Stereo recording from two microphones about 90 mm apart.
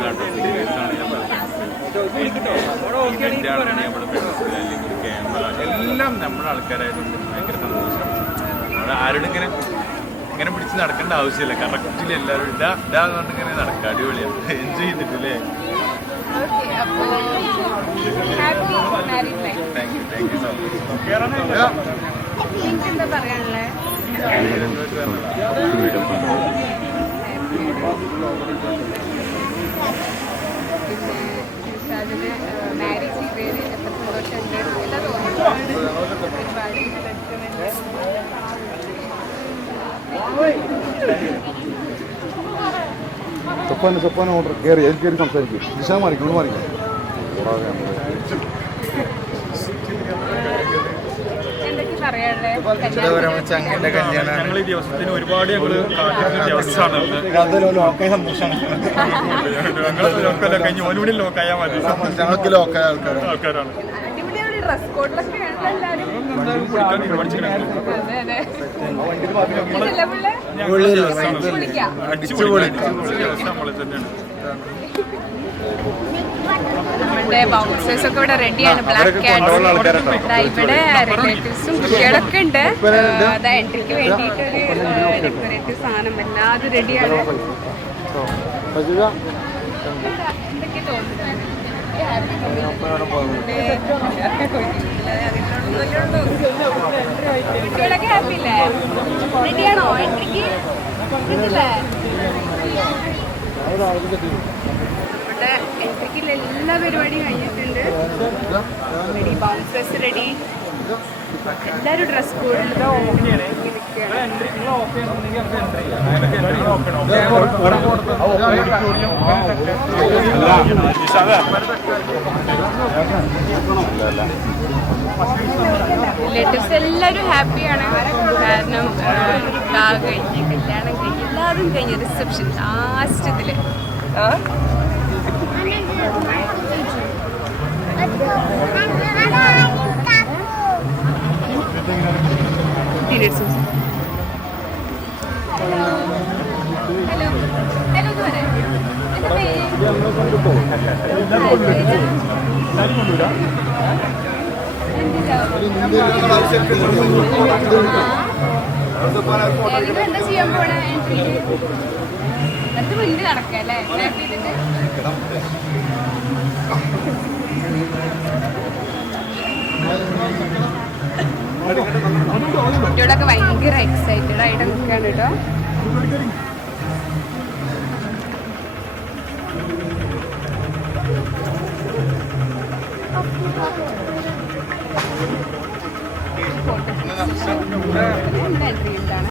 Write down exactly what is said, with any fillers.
എല്ലാം നമ്മുടെ ആൾക്കാരായതുകൊണ്ട് ഭയങ്കര സന്തോഷം. അവിടെ ആരോടും ഇങ്ങനെ ഇങ്ങനെ പിടിച്ച് നടക്കേണ്ട ആവശ്യമില്ല. കറക്റ്റില് എല്ലാവരും ഇതാ ഇതാ കൊണ്ട് ഇങ്ങനെ നടക്കുക. അടിപൊളിയാണ്. എൻജോയ് ചെയ്തിട്ടില്ലേ? Thank you thank you so much. Marriage ചെയ്തതിൽ എത്ര സന്തോഷമുണ്ട് എന്താ തോന്നുന്നു? സൊപ്പാന സൊപ്പാന ഓർഡർ കയറി എനിക്ക് കയറി സംസാരിക്കും. ദിശ മാറിക്കും മാറിക്കും. ചങ്ങന്റെ കല്യാണം ഞങ്ങൾ ഈ ദിവസത്തിന് ഒരുപാട് ഞങ്ങൾ കാത്തിരുന്ന ദിവസമാണ്. കഴിഞ്ഞ് ഓനുകൂടി ലോക്കായാൽ മതി. ഞങ്ങൾക്ക് ലോക്കായ ആൾക്കാരാണ്. നമ്മുടെ ബൗൺസേഴ്സ് ഒക്കെ ഇവിടെ റെഡിയാണ്. ബ്ലാക്ക് ക്യാറ്റ്സ് ഇവിടെ റിലേറ്റീവ്സും കുട്ടികളൊക്കെ ഉണ്ട്. അത് എൻട്രിക്ക് വേണ്ടിയിട്ടൊരു ഡെക്കറേറ്റീവ് സാധനം എല്ലാതും റെഡിയാണ്. എന്തൊക്കെ തോന്നുന്നത്? കുട്ടികളൊക്കെ ഹാപ്പി അല്ലേ? റെഡിയാണോ എൻട്രിക്ക്? കിട്ടില്ലേ? ഇവിടെ എൻട്രിക്കിൽ എല്ലാ പരിപാടിയും കഴിഞ്ഞിട്ടുണ്ട്. റെഡി, ബൗൺസേഴ്സ് റെഡി, എല്ലാവരും ഡ്രസ് കോഡിൽ റിലേറ്റീവ്സ് എല്ലാവരും ഹാപ്പിയാണ്. കാരണം വിവാഹം കഴിഞ്ഞ് കല്യാണം കഴിഞ്ഞ് എല്ലാവരും കഴിഞ്ഞ് റിസപ്ഷൻ ലാസ്റ്റത്തില് ഹലോ ഹലോ പറയാം. എന്താ ചെയ്യാൻ പോണേ? അത് മുന്നിൽ നടക്കല്ലേ? കുട്ടികളൊക്കെ ഭയങ്കര എക്സൈറ്റഡ് ആയിട്ട് നിൽക്കുകയാണ് കേട്ടോ. ഫോട്ടോ എന്താണ്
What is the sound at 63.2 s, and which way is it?
A man's voice, 5° left (ahead or behind).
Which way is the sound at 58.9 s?
5° left (ahead or behind).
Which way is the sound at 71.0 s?
Centre (ahead or behind).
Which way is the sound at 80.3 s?
5° left (ahead or behind).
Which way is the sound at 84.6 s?
25° right (ahead or behind).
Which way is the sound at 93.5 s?
5° left (ahead or behind).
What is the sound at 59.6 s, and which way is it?
A man's voice, 10° right (ahead or behind).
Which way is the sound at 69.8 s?
10° left (ahead or behind).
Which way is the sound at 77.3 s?
10° left (ahead or behind).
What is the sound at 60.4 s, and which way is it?
Speech, centre (ahead or behind).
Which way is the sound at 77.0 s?
25° left (ahead or behind).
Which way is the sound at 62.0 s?
10° right (ahead or behind).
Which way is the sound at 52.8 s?
Centre (ahead or behind).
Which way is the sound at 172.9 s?
35° left (ahead or behind).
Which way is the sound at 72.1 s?
10° right (ahead or behind).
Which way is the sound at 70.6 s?
10° right (ahead or behind).